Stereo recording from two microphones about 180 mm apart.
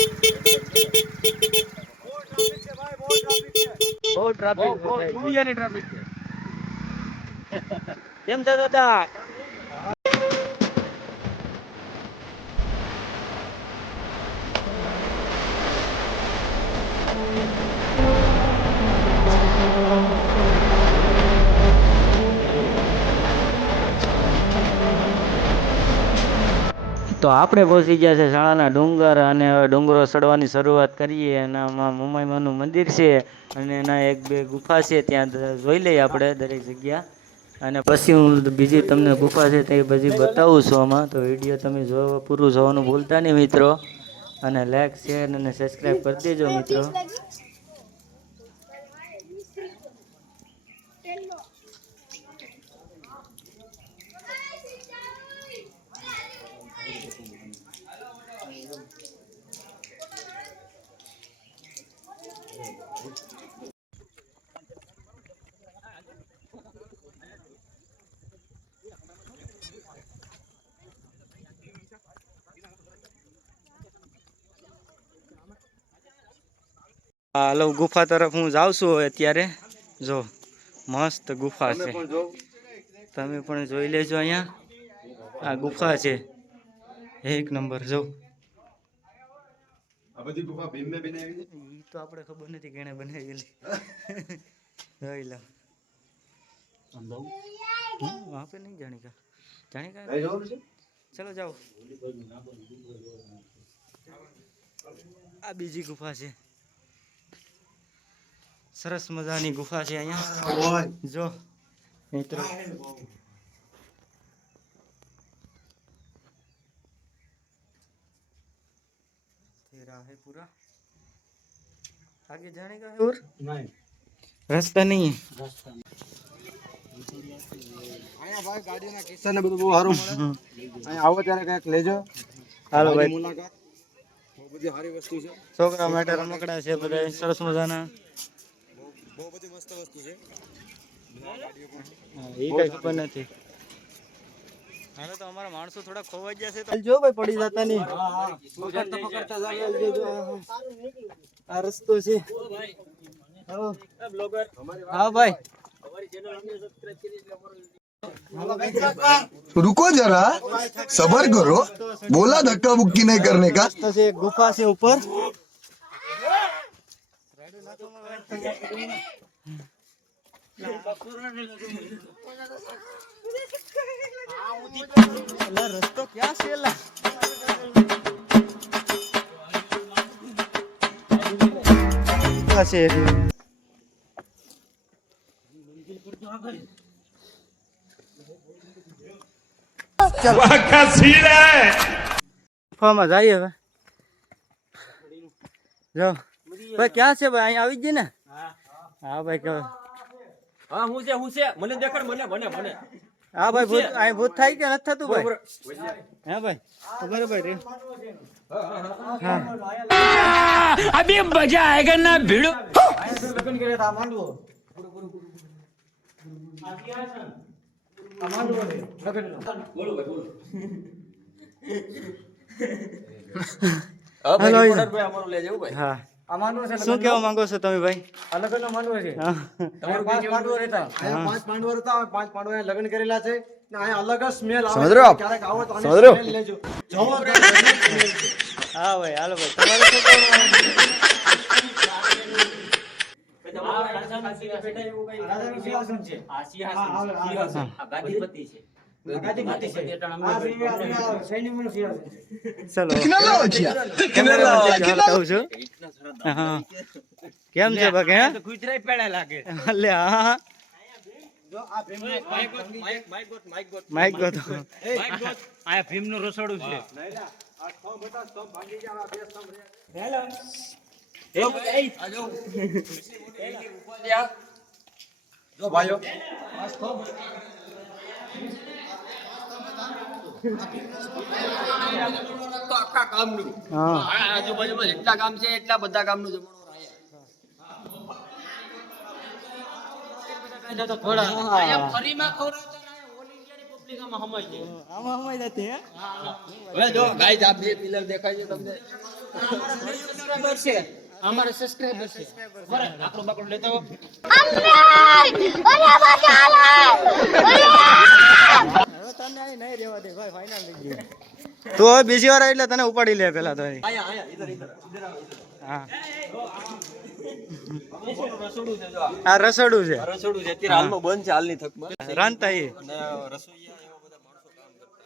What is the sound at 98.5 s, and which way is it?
A man's voice, 15° left (ahead or behind).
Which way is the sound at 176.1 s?
Centre (ahead or behind).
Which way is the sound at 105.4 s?
15° left (ahead or behind).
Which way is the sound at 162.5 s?
Centre (ahead or behind).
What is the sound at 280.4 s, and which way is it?
Speech, 45° right (ahead or behind).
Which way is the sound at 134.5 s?
80° left.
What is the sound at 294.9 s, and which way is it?
Speech, 20° left (ahead or behind).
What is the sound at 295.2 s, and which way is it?
Speech, 30° left (ahead or behind).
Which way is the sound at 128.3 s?
40° left (ahead or behind).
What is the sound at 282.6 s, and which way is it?
A man's voice, 15° right (ahead or behind).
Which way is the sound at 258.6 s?
25° right (ahead or behind).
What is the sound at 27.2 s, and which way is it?
Speech, 35° right (ahead or behind).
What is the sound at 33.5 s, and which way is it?
Speech, 50° right (ahead or behind).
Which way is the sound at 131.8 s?
25° left (ahead or behind).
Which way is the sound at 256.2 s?
25° left (ahead or behind).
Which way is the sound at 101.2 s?
20° left (ahead or behind).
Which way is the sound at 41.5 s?
50° right (ahead or behind).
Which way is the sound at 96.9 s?
15° right (ahead or behind).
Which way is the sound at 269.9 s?
20° right (ahead or behind).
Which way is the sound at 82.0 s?
5° right (ahead or behind).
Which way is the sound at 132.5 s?
20° left (ahead or behind).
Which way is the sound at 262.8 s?
90° left.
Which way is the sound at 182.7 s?
Centre (ahead or behind).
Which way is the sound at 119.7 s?
20° left (ahead or behind).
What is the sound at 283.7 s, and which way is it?
Speech, 15° left (ahead or behind).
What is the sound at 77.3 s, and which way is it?
Speech, 5° left (ahead or behind).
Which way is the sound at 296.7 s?
40° right (ahead or behind).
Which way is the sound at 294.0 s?
5° left (ahead or behind).